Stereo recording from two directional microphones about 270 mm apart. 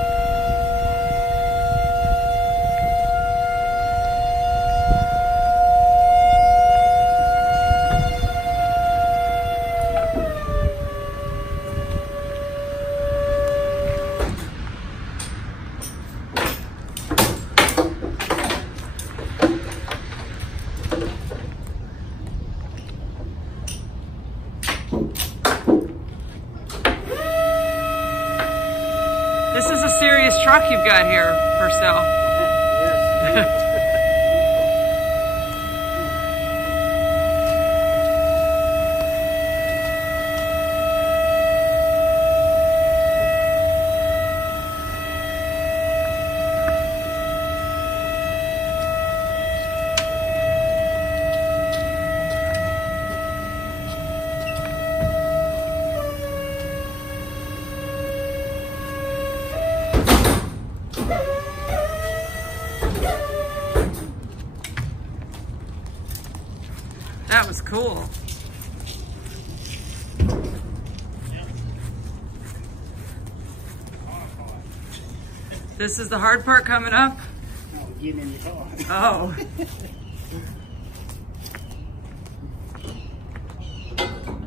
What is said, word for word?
This is a serious truck you've got here for sale. Yes. That was cool. This is the hard part coming up? No, getting in the car. Oh.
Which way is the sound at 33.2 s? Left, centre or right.
Centre.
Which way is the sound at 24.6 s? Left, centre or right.
Centre.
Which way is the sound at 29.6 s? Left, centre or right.
Centre.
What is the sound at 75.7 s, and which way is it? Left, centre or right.
A woman's voice, centre.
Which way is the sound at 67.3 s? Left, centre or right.
Centre.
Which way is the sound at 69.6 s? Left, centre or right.
Right.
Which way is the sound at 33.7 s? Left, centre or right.
Centre.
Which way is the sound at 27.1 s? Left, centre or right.
Centre.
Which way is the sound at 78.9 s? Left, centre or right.
Centre.